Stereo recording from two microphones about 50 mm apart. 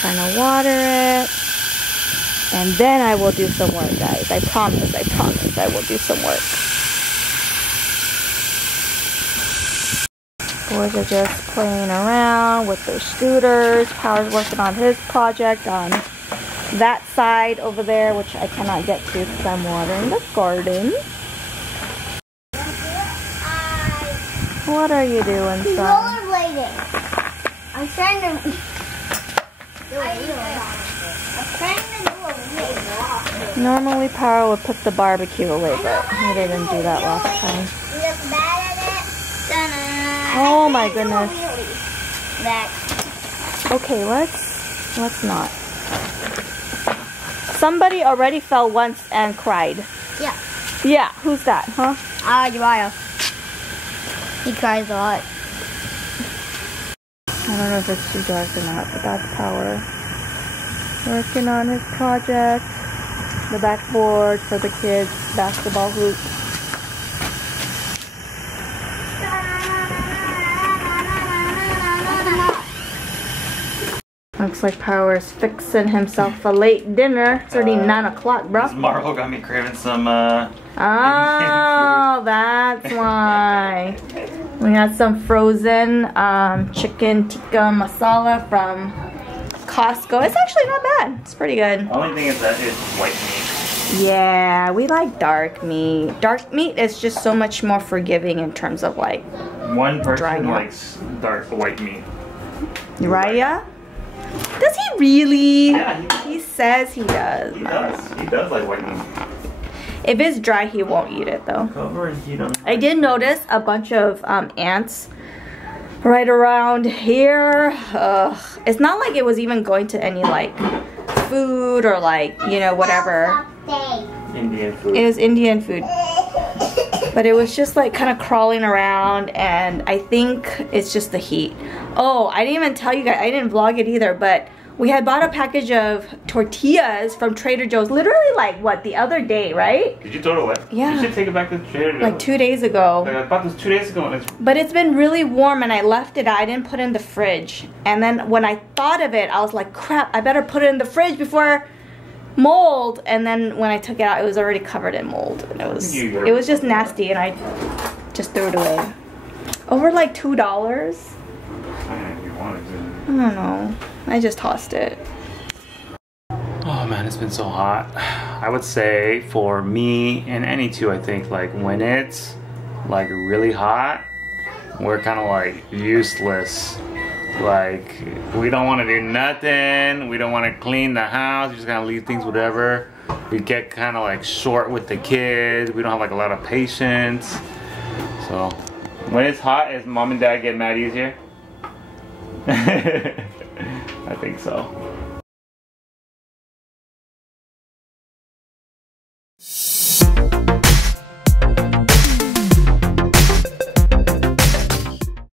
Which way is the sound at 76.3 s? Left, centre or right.
Centre.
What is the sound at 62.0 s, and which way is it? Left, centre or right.
Speech, right.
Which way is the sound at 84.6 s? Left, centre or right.
Right.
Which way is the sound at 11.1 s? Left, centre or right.
Centre.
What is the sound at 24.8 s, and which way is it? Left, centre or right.
Speech, centre.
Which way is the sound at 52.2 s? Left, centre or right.
Left.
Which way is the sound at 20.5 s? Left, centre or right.
Centre.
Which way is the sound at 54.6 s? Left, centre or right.
Centre.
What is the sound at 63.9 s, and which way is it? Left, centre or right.
Speech, left.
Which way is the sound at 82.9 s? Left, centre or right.
Centre.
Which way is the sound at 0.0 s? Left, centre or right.
Right.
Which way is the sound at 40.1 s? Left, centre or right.
Right.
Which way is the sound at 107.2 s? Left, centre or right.
Centre.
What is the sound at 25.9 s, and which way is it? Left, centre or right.
A child's voice, left.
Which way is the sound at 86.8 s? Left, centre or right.
Centre.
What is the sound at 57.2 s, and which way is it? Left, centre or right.
Speech, left.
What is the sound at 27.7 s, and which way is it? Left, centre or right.
A child's voice, left.